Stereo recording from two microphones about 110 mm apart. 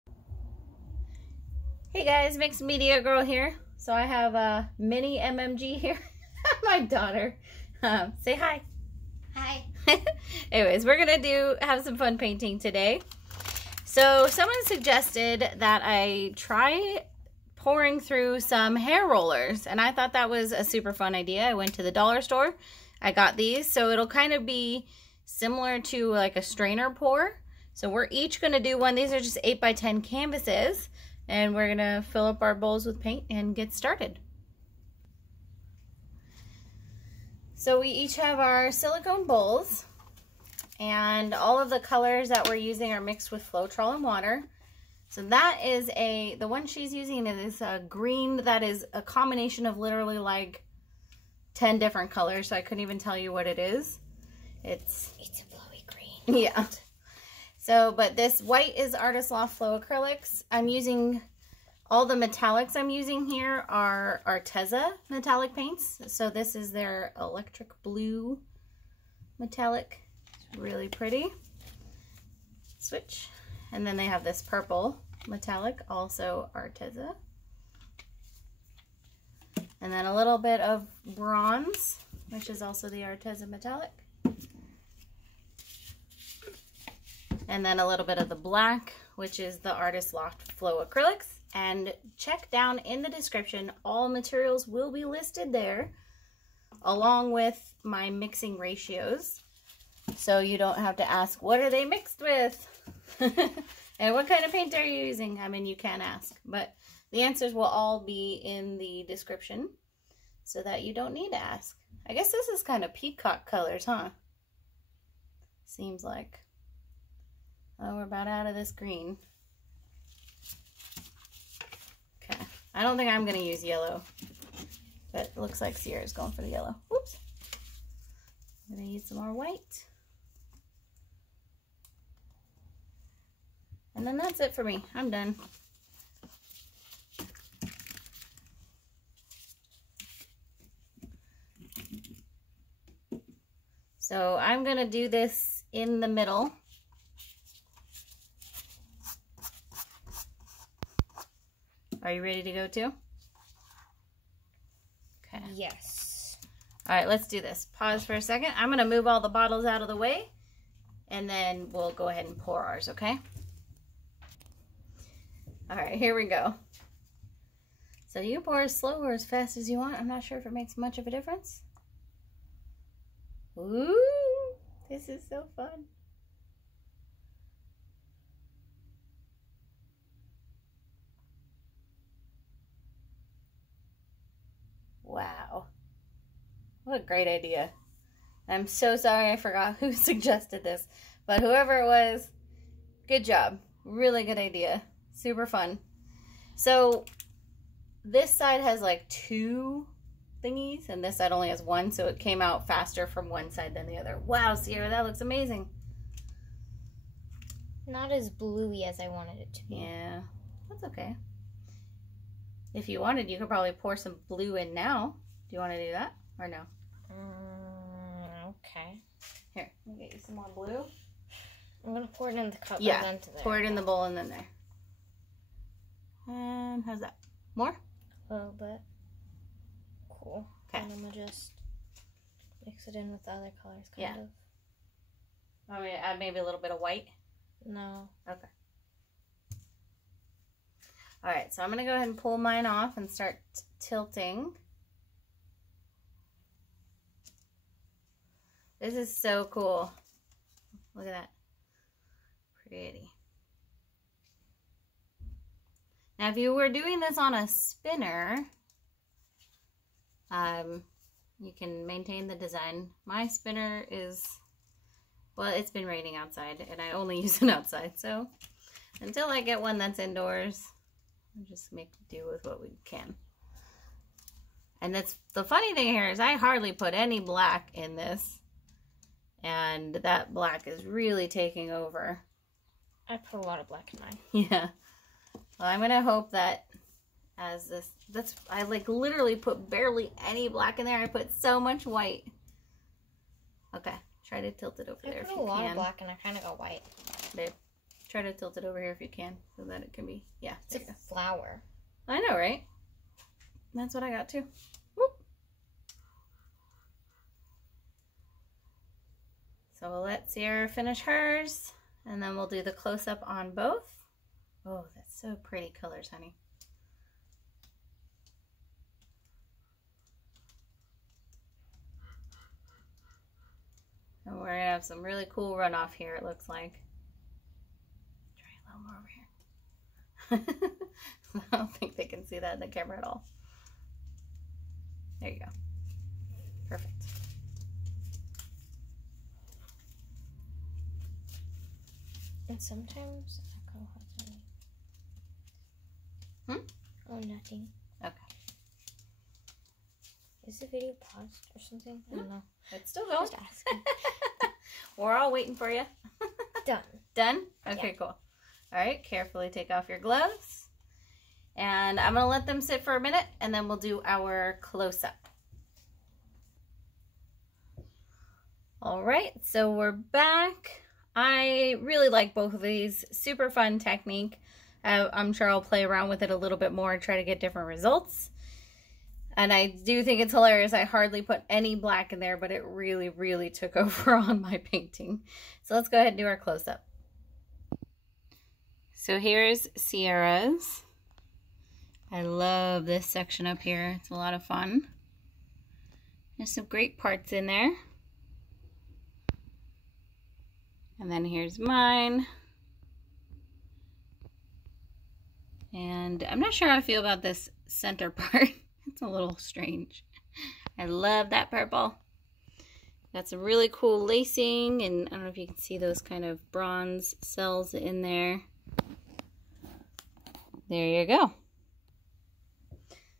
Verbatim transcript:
Hey guys, Mixed Media Girl here. So I have a mini M M G here. My daughter. Um, say hi. Hi. Anyways, we're gonna do have some fun painting today. So someone suggested that I try pouring through some hair rollers, and I thought that was a super fun idea. I went to the dollar store. I got these, so it'll kind of be similar to like a strainer pour. So we're each gonna do one. These are just eight by ten canvases. And we're gonna fill up our bowls with paint and get started. So we each have our silicone bowls, and all of the colors that we're using are mixed with Floetrol and water. So that is a, the one she's using is a green that is a combination of literally like ten different colors, so I couldn't even tell you what it is. It's, it's a blowy green. Yeah. So, but this white is Artist Loft Flow Acrylics. I'm using, all the metallics I'm using here are Arteza metallic paints. So this is their electric blue metallic. It's really pretty. Switch. And then they have this purple metallic, also Arteza. And then a little bit of bronze, which is also the Arteza metallic. And then a little bit of the black, which is the Artist Loft Flow Acrylics. And check down in the description, all materials will be listed there, along with my mixing ratios. So you don't have to ask, what are they mixed with? And what kind of paint are you using? I mean, you can ask, but the answers will all be in the description so that you don't need to ask. I guess this is kind of peacock colors, huh? Seems like. Oh, we're about out of this green. Okay. I don't think I'm going to use yellow, but it looks like Sierra's going for the yellow. Whoops. I'm going to use some more white. And then that's it for me. I'm done. So I'm going to do this in the middle. Are you ready to go too? Okay. Yes. All right, let's do this. Pause for a second. I'm going to move all the bottles out of the way, and then we'll go ahead and pour ours, okay? All right, here we go. So you pour as slow or as fast as you want. I'm not sure if it makes much of a difference. Ooh, this is so fun. Wow, what a great idea. I'm so sorry I forgot who suggested this, but whoever it was, good job. Really good idea. Super fun. So this side has like two thingies, and this side only has one, so it came out faster from one side than the other. Wow, Sierra, that looks amazing. Not as bluey as I wanted it to be. Yeah, that's okay. If you wanted, you could probably pour some blue in now. Do you want to do that or no? Um, okay. Here, let me get you some more blue. I'm going to pour it in the cup. Yeah, and then to there. Pour it in the bowl and then there. And how's that? More? A little bit. Cool. Okay. And I'm gonna just mix it in with the other colors, kind yeah. of. Want me to add maybe a little bit of white? No. Okay. Alright, so I'm going to go ahead and pull mine off and start tilting. This is so cool. Look at that. Pretty. Now, if you were doing this on a spinner, um, you can maintain the design. My spinner is, well, it's been raining outside, and I only use it outside, so until I get one that's indoors, I'll just make do with what we can. And that's the funny thing here is I hardly put any black in this, and that black is really taking over. I put a lot of black in mine. Yeah. Well, I'm gonna hope that as this, that's, I like literally put barely any black in there. I put so much white. Okay, try to tilt it over I there if you can. I put a lot of black and I kind of got white. Babe, try to tilt it over here if you can, so that it can be, yeah. It's a flower. I know, right? That's what I got too. Whoop. So we'll let Sierra finish hers, and then we'll do the close-up on both. Oh, that's so pretty colors, honey. And we're gonna have some really cool runoff here, it looks like. Try a little more over here. I don't think they can see that in the camera at all. There you go. Perfect. And sometimes Echo has any. Hmm? Oh, nothing. Okay. Is the video paused or something? I don't know. It's still going. Just asking. We're all waiting for you. Done. Done? Okay, yeah. Cool. All right, carefully take off your gloves. And I'm going to let them sit for a minute, and then we'll do our close-up. All right, so we're back. I really like both of these. Super fun technique. Uh, I'm sure I'll play around with it a little bit more and try to get different results. And I do think it's hilarious. I hardly put any black in there, but it really, really took over on my painting. So let's go ahead and do our close-up. So here's Sierra's. I love this section up here. It's a lot of fun. There's some great parts in there. And then here's mine. And I'm not sure how I feel about this center part. It's a little strange. I love that purple. Got some really cool lacing, and I don't know if you can see those kind of bronze cells in there. There you go.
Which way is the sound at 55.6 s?
60° right (ahead or behind).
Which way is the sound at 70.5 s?
25° left (ahead or behind).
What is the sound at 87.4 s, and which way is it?
Speech, 20° left (ahead or behind).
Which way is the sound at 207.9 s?
60° right (ahead or behind).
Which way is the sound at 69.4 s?
30° left (ahead or behind).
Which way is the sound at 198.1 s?
30° left (ahead or behind).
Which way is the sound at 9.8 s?
Centre (ahead or behind).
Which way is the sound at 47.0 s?
20° left (ahead or behind).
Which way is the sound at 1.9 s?
15° right (ahead or behind).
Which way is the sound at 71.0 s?
20° left (ahead or behind).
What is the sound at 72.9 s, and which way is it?
A woman's voice, 15° left (ahead or behind).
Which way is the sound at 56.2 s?
15° left (ahead or behind).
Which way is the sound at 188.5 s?
35° left (ahead or behind).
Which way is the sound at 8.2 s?
Centre (ahead or behind).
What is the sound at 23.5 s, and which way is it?
A woman's voice, centre (ahead or behind).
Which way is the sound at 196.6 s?
15° left (ahead or behind).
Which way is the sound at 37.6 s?
25° left (ahead or behind).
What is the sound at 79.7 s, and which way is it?
Speech, 25° left (ahead or behind).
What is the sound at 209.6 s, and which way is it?
Speech, 15° left (ahead or behind).